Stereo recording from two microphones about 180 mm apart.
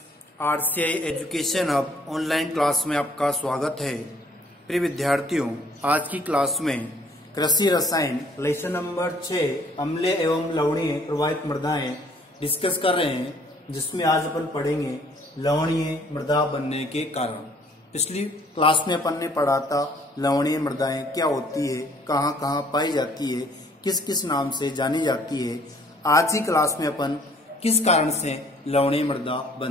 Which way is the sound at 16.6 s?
35° left (ahead or behind).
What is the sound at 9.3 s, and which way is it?
Speech, 25° left (ahead or behind).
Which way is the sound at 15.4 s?
20° left (ahead or behind).